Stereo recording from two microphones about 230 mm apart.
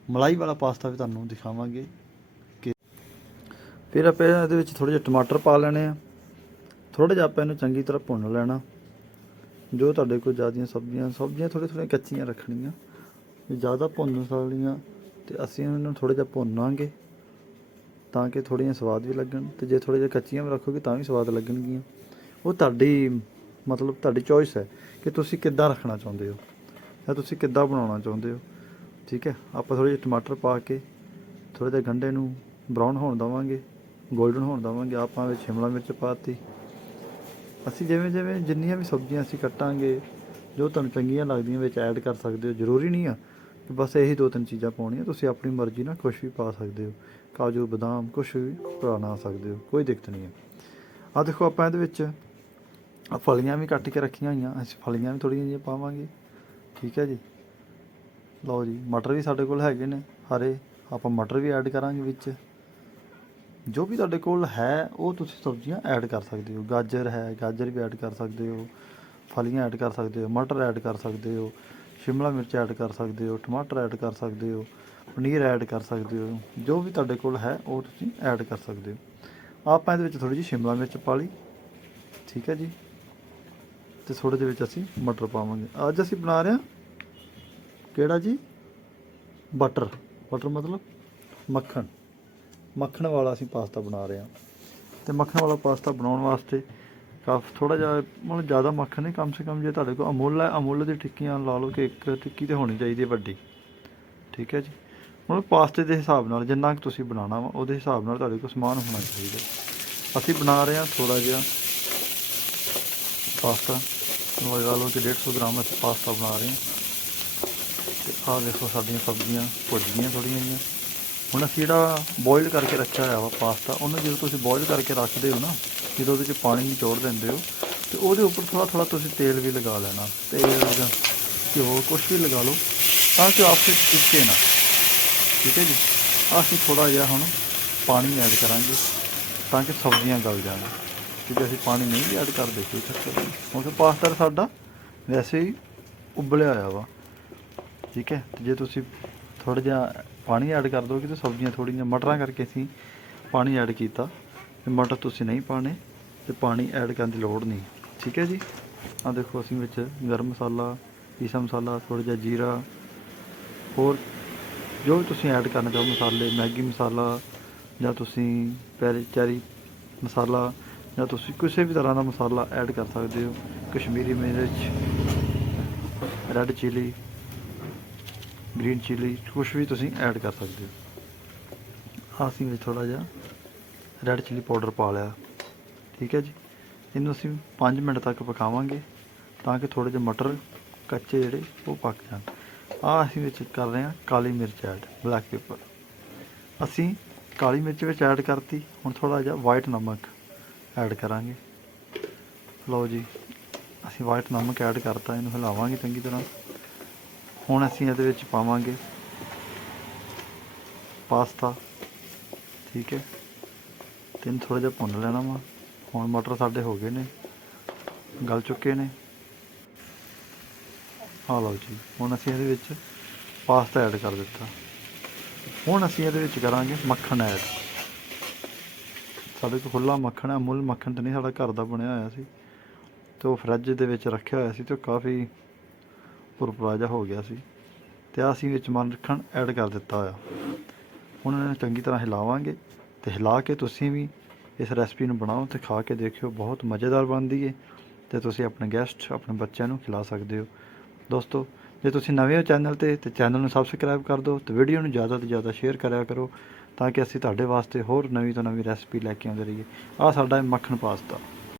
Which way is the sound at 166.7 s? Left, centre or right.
Centre.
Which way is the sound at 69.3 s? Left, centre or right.
Centre.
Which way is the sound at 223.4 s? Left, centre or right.
Centre.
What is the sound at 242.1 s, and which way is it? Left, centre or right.
Speech, centre.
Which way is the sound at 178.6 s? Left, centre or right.
Centre.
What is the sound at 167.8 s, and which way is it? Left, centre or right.
Speech, centre.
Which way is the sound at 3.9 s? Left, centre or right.
Centre.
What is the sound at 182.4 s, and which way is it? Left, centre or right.
Speech, right.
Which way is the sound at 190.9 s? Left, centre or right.
Centre.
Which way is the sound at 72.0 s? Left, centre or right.
Centre.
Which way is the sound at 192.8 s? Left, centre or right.
Centre.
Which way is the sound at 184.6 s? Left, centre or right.
Centre.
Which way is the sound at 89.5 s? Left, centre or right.
Centre.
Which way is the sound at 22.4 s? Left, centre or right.
Centre.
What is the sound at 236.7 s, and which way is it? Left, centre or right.
Speech, centre.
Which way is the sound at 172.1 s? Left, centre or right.
Centre.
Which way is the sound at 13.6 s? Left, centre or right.
Centre.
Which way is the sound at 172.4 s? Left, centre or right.
Centre.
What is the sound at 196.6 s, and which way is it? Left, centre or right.
Speech, centre.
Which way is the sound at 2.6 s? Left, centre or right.
Centre.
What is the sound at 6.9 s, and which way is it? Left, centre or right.
Speech, centre.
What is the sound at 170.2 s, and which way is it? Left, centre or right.
Speech, centre.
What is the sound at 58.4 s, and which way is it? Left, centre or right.
Speech, centre.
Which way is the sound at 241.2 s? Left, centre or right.
Centre.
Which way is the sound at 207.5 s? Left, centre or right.
Centre.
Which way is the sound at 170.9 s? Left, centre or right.
Centre.